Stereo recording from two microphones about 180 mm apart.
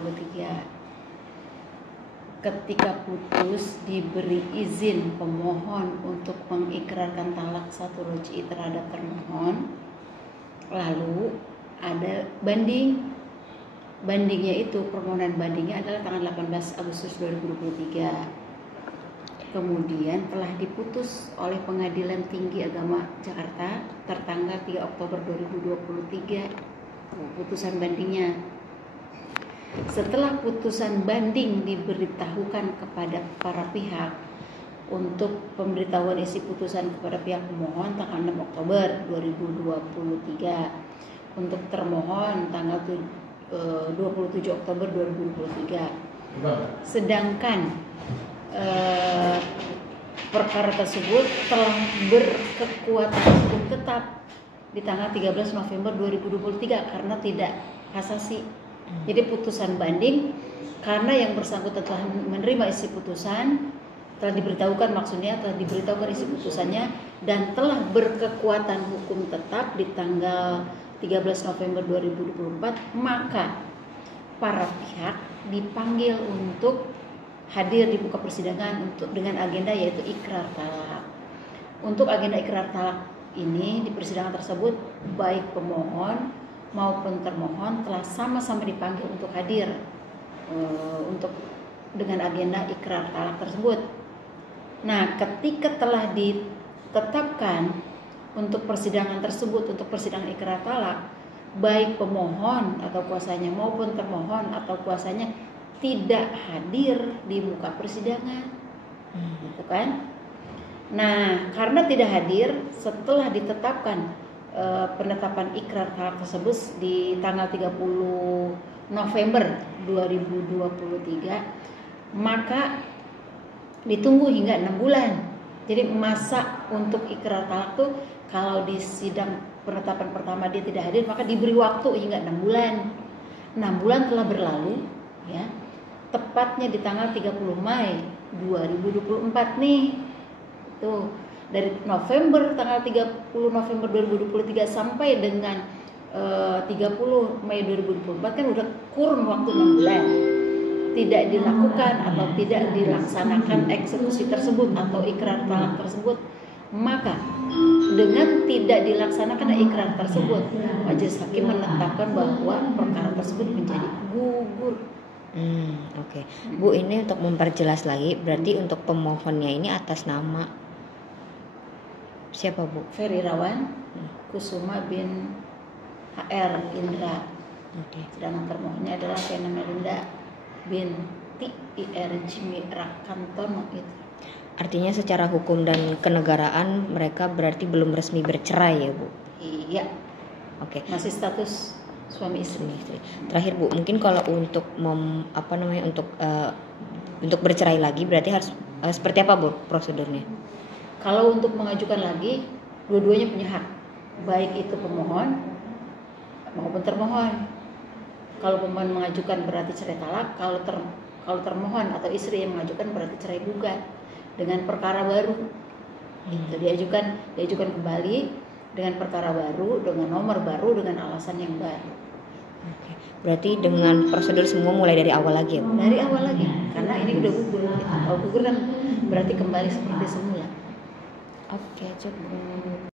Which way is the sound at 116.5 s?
5° right (ahead or behind).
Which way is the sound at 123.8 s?
5° right (ahead or behind).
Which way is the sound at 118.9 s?
5° right (ahead or behind).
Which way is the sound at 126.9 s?
5° right (ahead or behind).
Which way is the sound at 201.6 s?
5° right (ahead or behind).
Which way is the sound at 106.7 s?
10° right (ahead or behind).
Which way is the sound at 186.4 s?
35° left (ahead or behind).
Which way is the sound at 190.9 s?
5° right (ahead or behind).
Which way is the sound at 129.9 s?
5° right (ahead or behind).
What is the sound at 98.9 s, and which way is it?
A woman's voice, 5° right (ahead or behind).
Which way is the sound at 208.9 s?
5° right (ahead or behind).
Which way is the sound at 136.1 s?
5° right (ahead or behind).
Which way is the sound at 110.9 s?
5° right (ahead or behind).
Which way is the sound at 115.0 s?
5° right (ahead or behind).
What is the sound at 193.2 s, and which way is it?
A woman's voice, 30° left (ahead or behind).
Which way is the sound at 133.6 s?
5° right (ahead or behind).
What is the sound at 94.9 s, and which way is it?
A woman's voice, 5° right (ahead or behind).